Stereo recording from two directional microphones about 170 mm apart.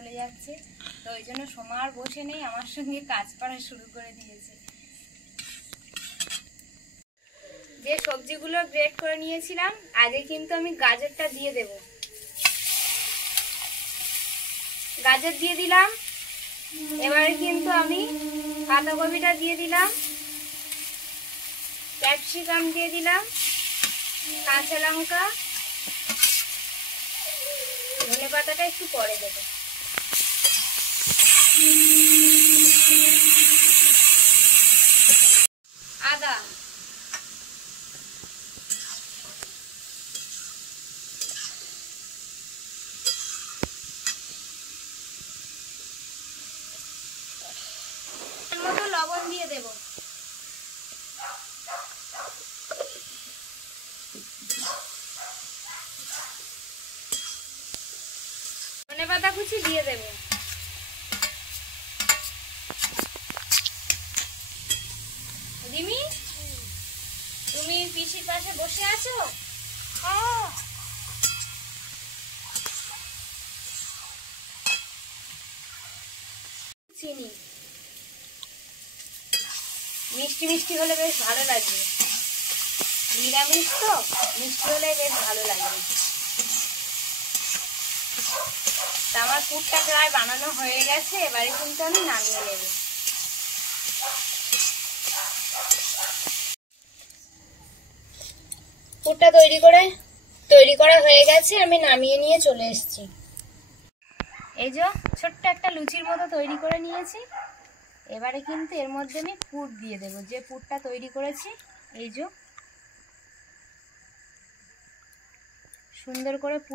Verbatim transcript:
চলে যাচ্ছে, তো ওই জন্য সোমা আর বসে নেই, আমার সঙ্গে কাজ করা শুরু করে দিয়েছে। যে সবজিগুলো গ্রেট করে নিয়েছিলাম, আগে কিন্তু আমি গাজরটা দিয়ে দেব। গাজর দিয়ে দিলাম, এবারে কিন্তু আমি পাতাকপিটা দিয়ে দিলাম, ক্যাপসিকাম দিয়ে দিলাম, কাঁচা লঙ্কা, ধনে পাতাটা একটু পরে দেব। আদা, মতো লবণ দিয়ে দেব। ধনে পাতা কুচি দিয়ে দেব। রিমি, তুমি পিসির পাশে বসে আছো? চিনি মিষ্টি মিষ্টি হলে বেশ ভালো লাগবে, নিরামিষ তো মিষ্টি হলে বেশ ভালো লাগবে। তা আমার পুরটা প্রায় বানানো হয়ে গেছে, এবারে কিন্তু আমি নামিয়ে নেব। পুরটা তৈরি করে তৈরি করা হয়ে গেছে, আমি নামিয়ে নিয়ে চলে এসেছি। এই যে ছোট্ট একটা লুচির মতো তৈরি করে নিয়েছি। এবারে কিন্তু এর মধ্যে আমি পুর দিয়ে দেব, যে পুরটা তৈরি করেছি। এই যে সুন্দর করে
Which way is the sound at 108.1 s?
20° left (ahead or behind).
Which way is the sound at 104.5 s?
30° left (ahead or behind).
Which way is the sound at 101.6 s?
40° left (ahead or behind).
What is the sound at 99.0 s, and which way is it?
A woman's voice, 45° left (ahead or behind).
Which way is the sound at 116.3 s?
20° left (ahead or behind).